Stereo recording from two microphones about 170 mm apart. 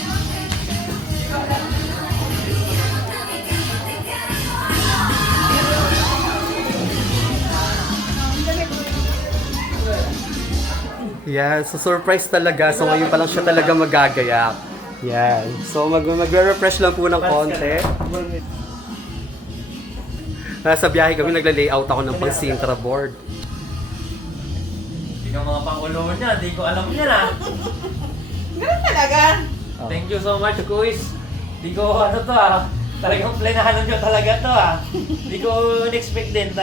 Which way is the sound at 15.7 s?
20° right (ahead or behind).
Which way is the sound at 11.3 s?
10° right (ahead or behind).